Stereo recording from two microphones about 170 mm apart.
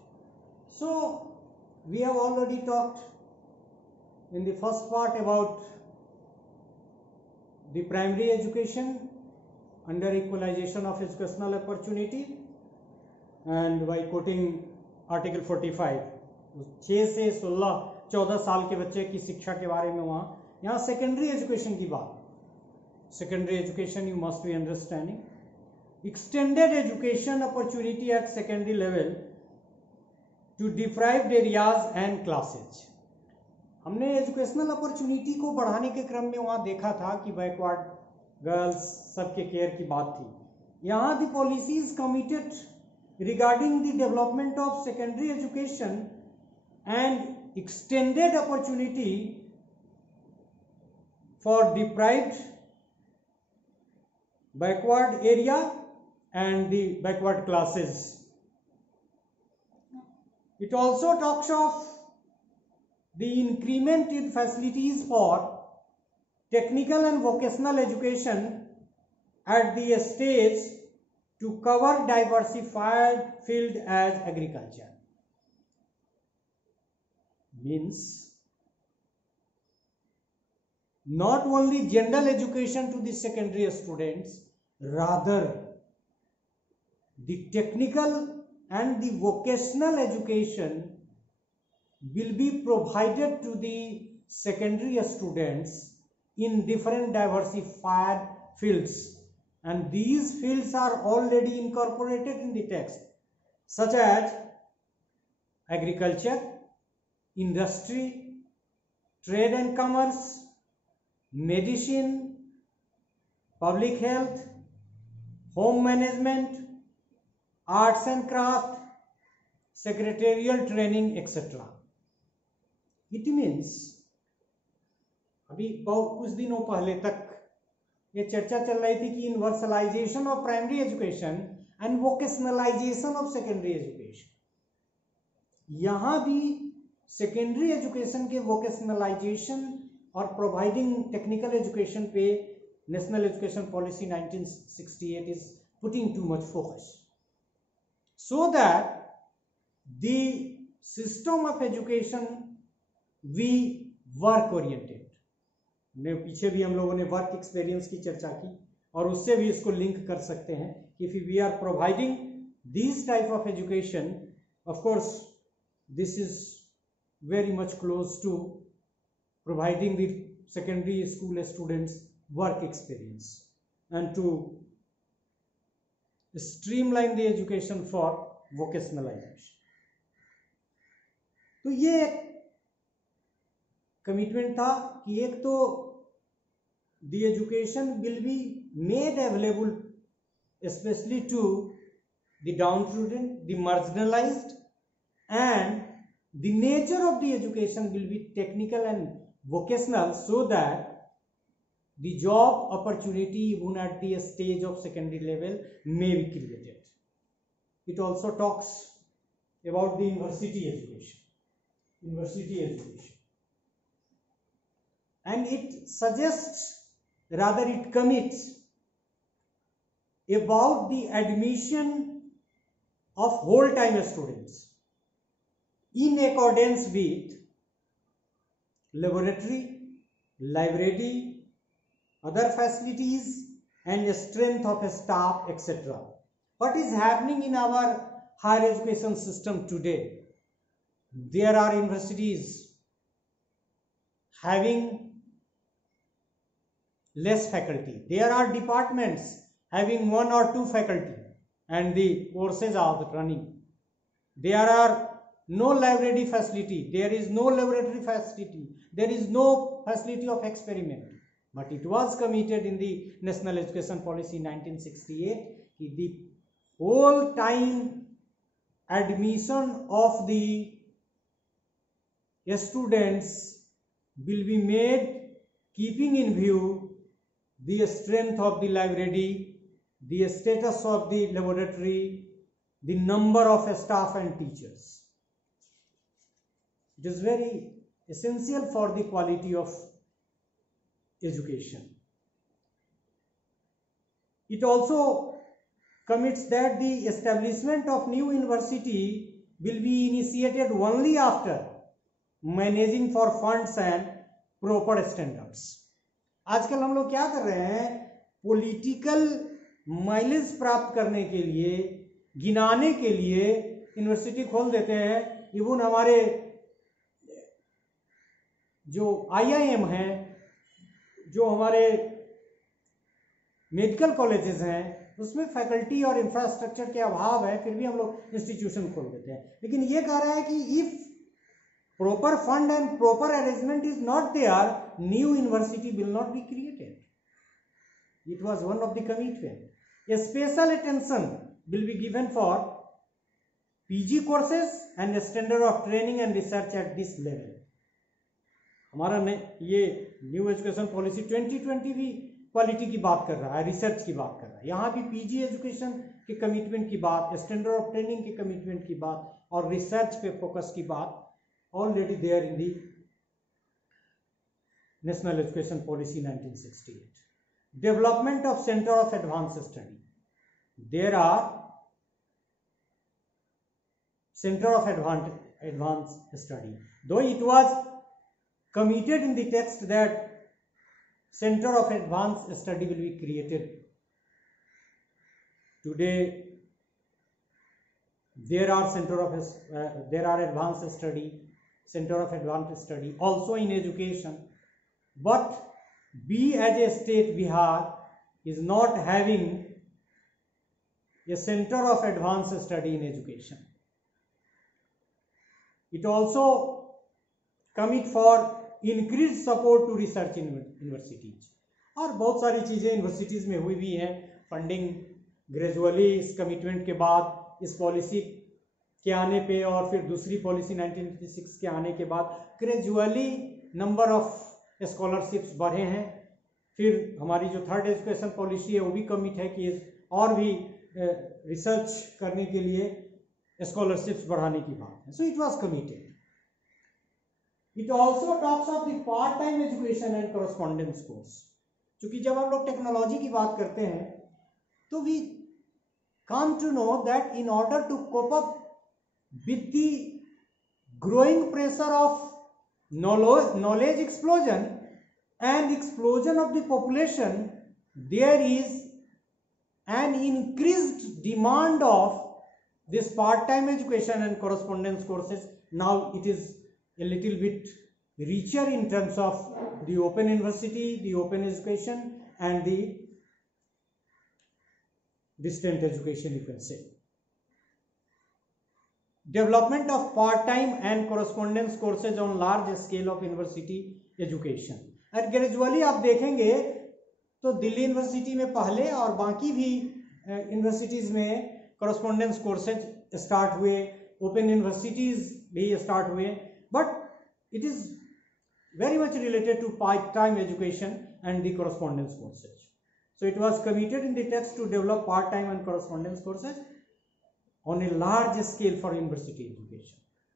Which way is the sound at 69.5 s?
10° left (ahead or behind).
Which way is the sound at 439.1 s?
10° left (ahead or behind).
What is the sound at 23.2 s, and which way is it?
A woman's voice, centre (ahead or behind).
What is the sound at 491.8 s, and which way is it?
Speech, centre (ahead or behind).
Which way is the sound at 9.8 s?
10° left (ahead or behind).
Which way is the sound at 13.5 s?
20° left (ahead or behind).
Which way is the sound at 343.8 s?
10° left (ahead or behind).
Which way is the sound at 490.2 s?
15° left (ahead or behind).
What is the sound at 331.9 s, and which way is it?
A man's voice, 10° left (ahead or behind).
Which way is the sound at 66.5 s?
10° left (ahead or behind).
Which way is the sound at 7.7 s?
10° left (ahead or behind).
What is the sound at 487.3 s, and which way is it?
Speech, 10° left (ahead or behind).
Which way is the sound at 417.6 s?
15° left (ahead or behind).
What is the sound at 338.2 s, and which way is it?
A man's voice, 15° left (ahead or behind).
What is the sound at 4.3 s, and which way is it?
A man's voice, 15° left (ahead or behind).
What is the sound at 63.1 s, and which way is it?
Speech, 10° left (ahead or behind).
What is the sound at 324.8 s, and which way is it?
A man's voice, 10° left (ahead or behind).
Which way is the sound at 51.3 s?
10° left (ahead or behind).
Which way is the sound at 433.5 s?
5° left (ahead or behind).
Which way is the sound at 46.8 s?
15° left (ahead or behind).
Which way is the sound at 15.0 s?
5° left (ahead or behind).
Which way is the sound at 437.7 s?
10° left (ahead or behind).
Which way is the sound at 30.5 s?
10° left (ahead or behind).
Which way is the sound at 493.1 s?
20° left (ahead or behind).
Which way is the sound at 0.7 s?
10° left (ahead or behind).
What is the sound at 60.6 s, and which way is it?
Speech, centre (ahead or behind).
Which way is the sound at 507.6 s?
15° left (ahead or behind).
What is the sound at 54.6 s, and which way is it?
Speech, 10° left (ahead or behind).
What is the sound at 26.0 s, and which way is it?
A woman's voice, 10° left (ahead or behind).